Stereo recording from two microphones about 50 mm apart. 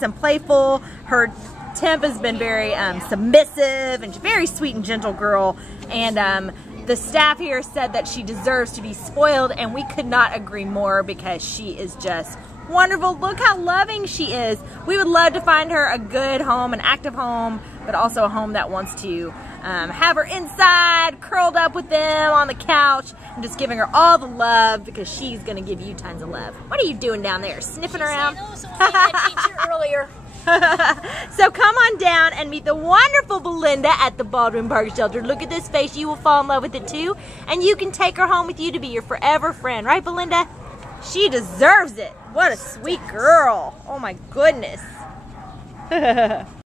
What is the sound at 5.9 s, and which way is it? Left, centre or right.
Speech, centre.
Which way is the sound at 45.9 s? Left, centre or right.
Centre.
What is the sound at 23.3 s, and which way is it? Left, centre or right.
Speech, right.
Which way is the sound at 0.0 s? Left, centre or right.
Right.